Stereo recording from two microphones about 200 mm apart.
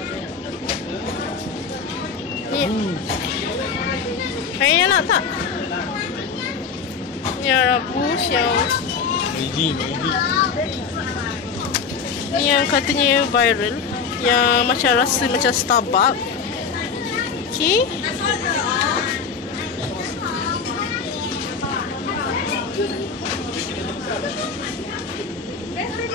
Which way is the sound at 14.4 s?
60° left (ahead or behind).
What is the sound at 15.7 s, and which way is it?
Speech, 45° left (ahead or behind).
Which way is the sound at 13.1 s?
55° left (ahead or behind).